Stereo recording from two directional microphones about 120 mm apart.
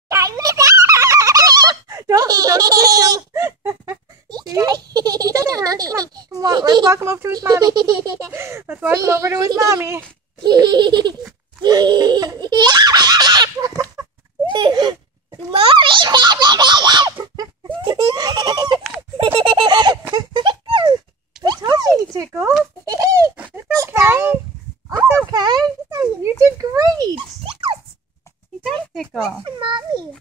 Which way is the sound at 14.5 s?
35° right (ahead or behind).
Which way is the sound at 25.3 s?
35° right (ahead or behind).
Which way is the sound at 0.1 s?
30° right (ahead or behind).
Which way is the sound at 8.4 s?
20° right (ahead or behind).